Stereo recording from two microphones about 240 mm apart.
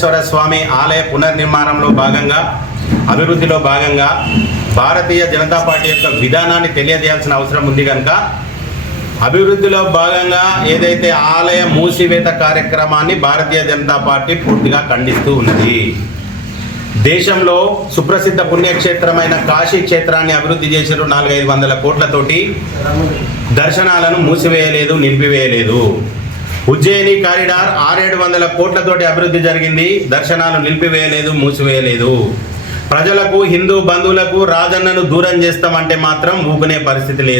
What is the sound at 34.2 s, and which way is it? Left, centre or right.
A man's voice, centre.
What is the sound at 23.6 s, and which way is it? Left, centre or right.
A man's voice, centre.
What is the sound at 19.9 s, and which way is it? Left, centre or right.
A man's voice, centre.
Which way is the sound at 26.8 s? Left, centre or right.
Centre.